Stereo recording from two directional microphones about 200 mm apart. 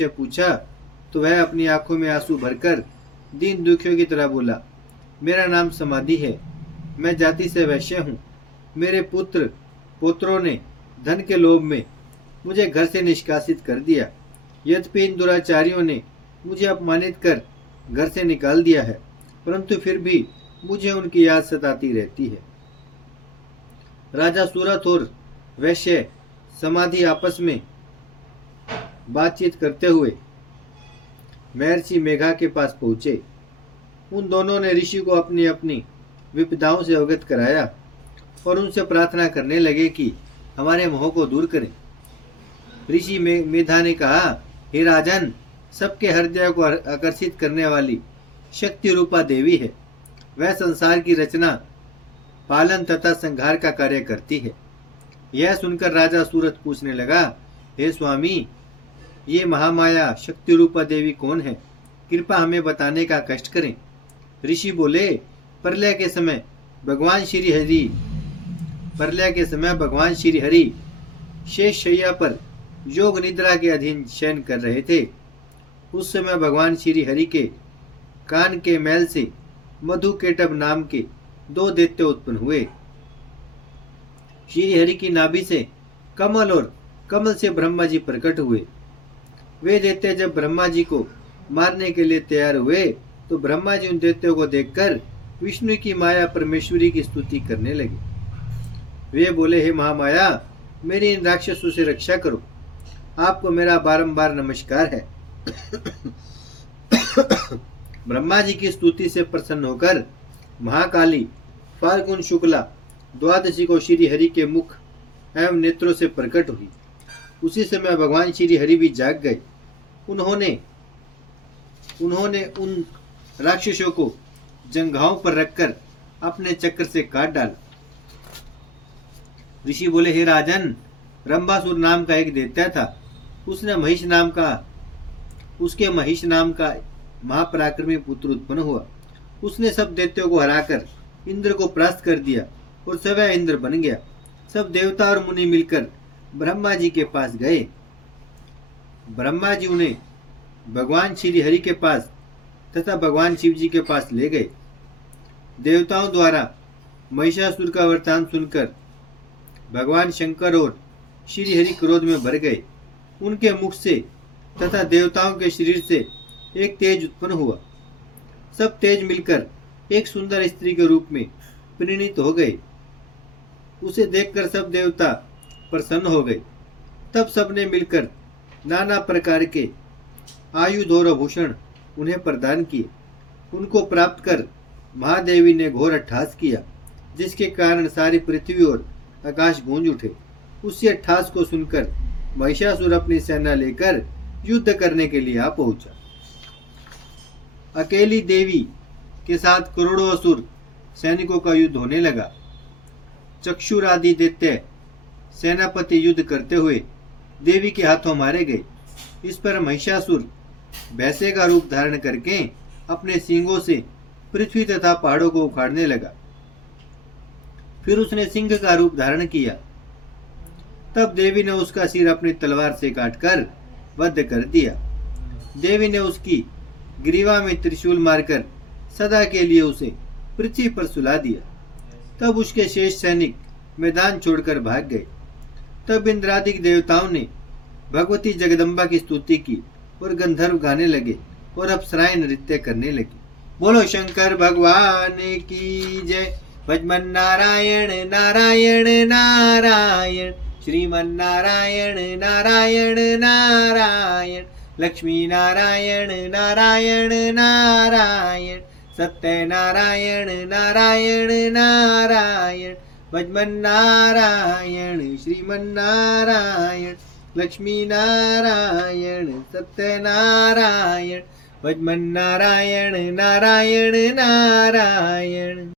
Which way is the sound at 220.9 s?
65° left (ahead or behind).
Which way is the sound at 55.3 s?
60° left (ahead or behind).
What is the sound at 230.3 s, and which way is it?
Music, 65° left (ahead or behind).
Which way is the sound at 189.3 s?
60° left (ahead or behind).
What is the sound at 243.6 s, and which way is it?
Music, 60° left (ahead or behind).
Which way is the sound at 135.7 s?
60° left (ahead or behind).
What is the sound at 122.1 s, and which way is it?
A man's voice, 65° left (ahead or behind).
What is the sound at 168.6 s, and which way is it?
A man's voice, 65° left (ahead or behind).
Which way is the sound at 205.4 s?
60° left (ahead or behind).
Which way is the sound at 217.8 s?
65° left (ahead or behind).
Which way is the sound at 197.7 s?
60° left (ahead or behind).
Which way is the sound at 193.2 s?
65° left (ahead or behind).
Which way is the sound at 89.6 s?
65° left (ahead or behind).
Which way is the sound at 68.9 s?
60° left (ahead or behind).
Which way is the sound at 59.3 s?
60° left (ahead or behind).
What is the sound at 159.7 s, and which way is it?
Speech, 60° left (ahead or behind).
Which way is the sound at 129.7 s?
65° left (ahead or behind).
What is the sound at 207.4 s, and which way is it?
Speech, 65° left (ahead or behind).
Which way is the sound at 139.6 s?
65° left (ahead or behind).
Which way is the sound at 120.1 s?
65° left (ahead or behind).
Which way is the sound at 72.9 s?
65° left (ahead or behind).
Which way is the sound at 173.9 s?
65° left (ahead or behind).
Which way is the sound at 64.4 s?
60° left (ahead or behind).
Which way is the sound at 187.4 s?
65° left (ahead or behind).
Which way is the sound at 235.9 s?
65° left (ahead or behind).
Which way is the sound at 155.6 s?
60° left (ahead or behind).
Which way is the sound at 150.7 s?
60° left (ahead or behind).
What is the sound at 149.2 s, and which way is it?
Speech, 65° left (ahead or behind).